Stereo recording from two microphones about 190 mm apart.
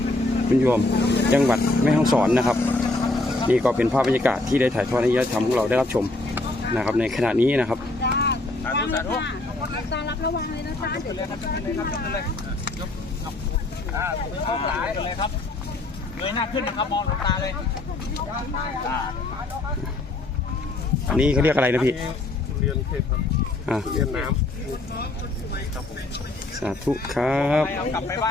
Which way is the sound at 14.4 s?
30° left (ahead or behind).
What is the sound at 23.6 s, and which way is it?
Speech, 5° right (ahead or behind).